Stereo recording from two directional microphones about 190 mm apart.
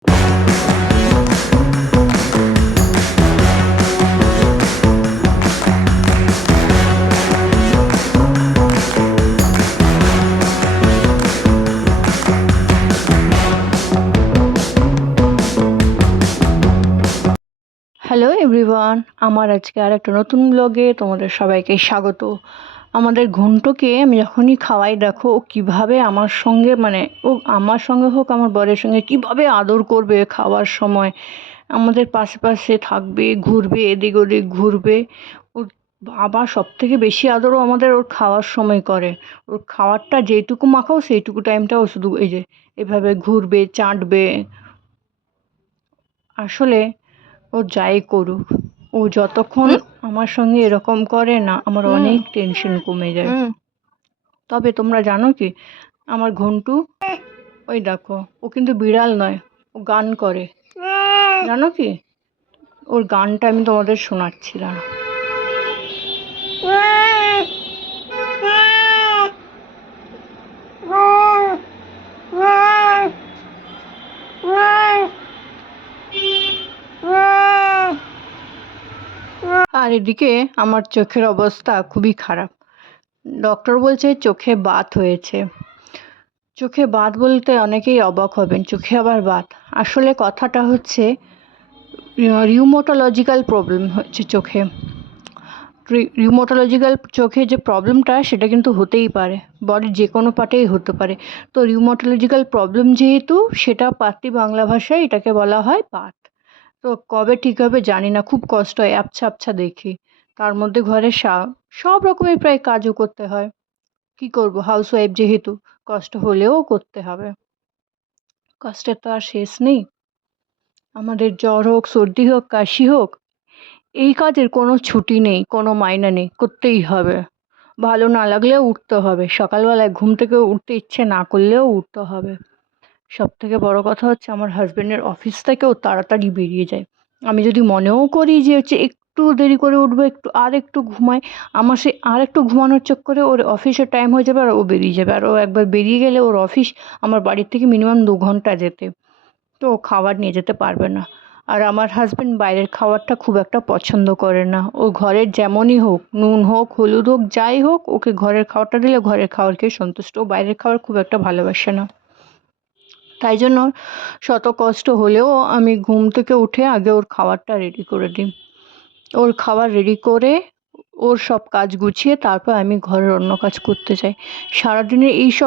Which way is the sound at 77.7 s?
20° left (ahead or behind).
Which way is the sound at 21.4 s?
45° right (ahead or behind).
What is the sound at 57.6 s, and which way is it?
Speech, 45° right (ahead or behind).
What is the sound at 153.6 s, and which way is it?
Speech, 50° right (ahead or behind).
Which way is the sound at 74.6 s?
5° left (ahead or behind).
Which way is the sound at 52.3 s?
45° right (ahead or behind).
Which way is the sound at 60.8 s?
10° left (ahead or behind).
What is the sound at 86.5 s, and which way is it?
Speech, 45° right (ahead or behind).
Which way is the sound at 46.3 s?
40° right (ahead or behind).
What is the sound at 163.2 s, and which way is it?
Speech, 45° right (ahead or behind).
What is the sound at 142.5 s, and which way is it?
Speech, 30° right (ahead or behind).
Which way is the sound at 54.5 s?
45° right (ahead or behind).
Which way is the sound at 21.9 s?
40° right (ahead or behind).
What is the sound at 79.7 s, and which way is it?
Speech, 50° right (ahead or behind).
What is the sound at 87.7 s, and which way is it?
A woman's voice, 45° right (ahead or behind).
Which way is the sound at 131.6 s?
45° right (ahead or behind).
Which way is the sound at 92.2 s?
40° right (ahead or behind).